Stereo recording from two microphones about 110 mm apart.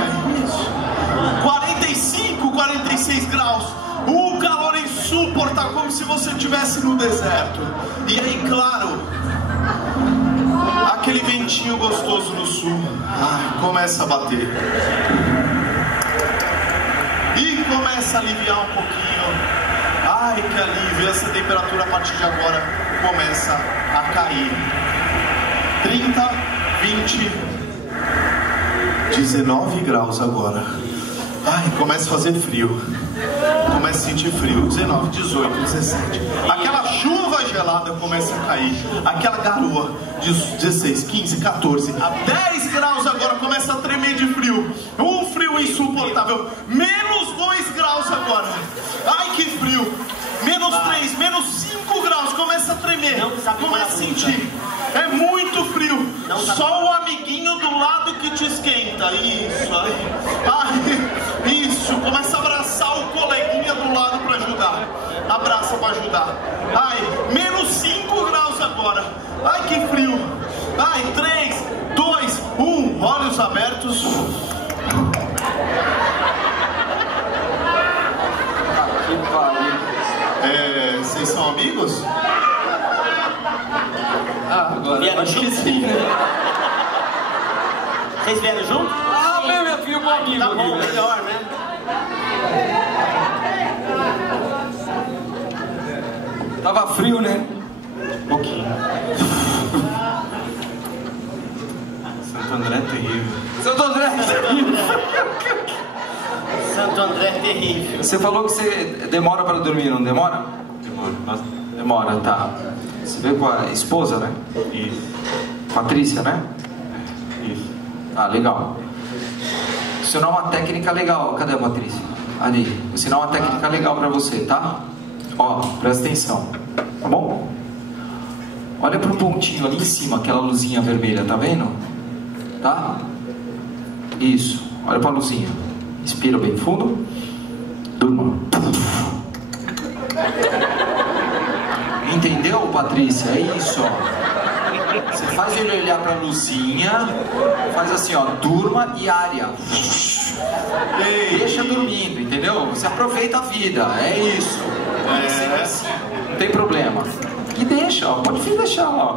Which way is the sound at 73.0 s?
40° left (ahead or behind).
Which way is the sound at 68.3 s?
40° left (ahead or behind).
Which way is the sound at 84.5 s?
40° left (ahead or behind).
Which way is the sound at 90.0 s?
40° left (ahead or behind).